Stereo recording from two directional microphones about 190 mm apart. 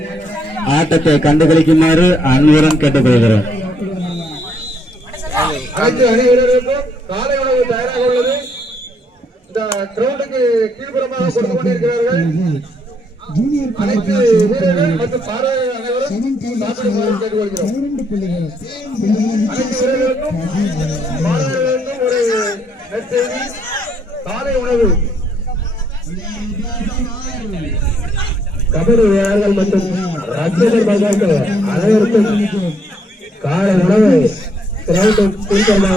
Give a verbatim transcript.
ஆட்டத்தை கண்டுகளிக்குமாறு அன்புடன் கேட்டுக்கொள்கிறோம். அனைத்து அணி வீரர்களுக்கும் காலை உணவு தயாராக உள்ளது. இந்த கிரவுண்டுக்கு கீழ்ப்புறமாக கொடுத்து கொண்டிருக்கிறார்கள். அனைத்து வீரர்கள் மற்றும் பார்வையாளர்கள் அனைவரும் சாப்பிடுமாறு கேட்டுக்கொள்கிறோம். அனைத்து வீரர்களுக்கும் பார்வையாளர்களுக்கும் ஒரு நற்செய்தி. காலை உணவு கபடி வீரர்கள் மற்றும் ரசிகர்கள் பங்கேற்ற அனைவருக்கும் காலை உணவை கிரவுண்ட்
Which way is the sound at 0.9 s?
35° left (ahead or behind).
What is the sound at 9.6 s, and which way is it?
A man's voice, 20° right (ahead or behind).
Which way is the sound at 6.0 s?
25° right (ahead or behind).